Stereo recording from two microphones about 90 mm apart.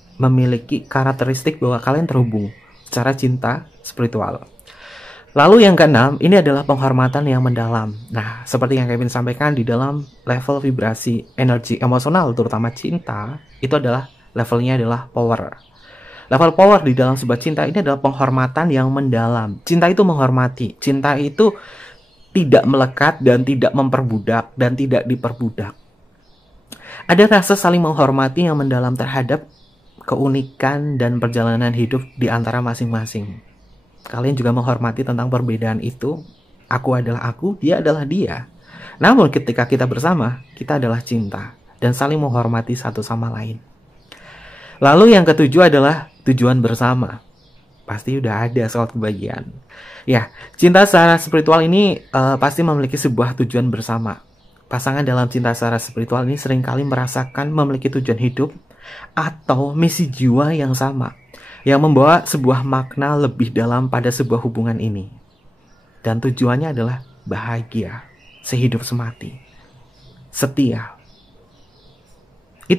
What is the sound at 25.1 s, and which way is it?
Speech, 25° left (ahead or behind).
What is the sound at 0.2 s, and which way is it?
Speech, 15° left (ahead or behind).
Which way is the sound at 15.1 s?
20° left (ahead or behind).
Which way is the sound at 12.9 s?
15° left (ahead or behind).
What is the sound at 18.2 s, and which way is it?
Speech, 5° right (ahead or behind).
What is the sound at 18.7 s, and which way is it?
Speech, 15° left (ahead or behind).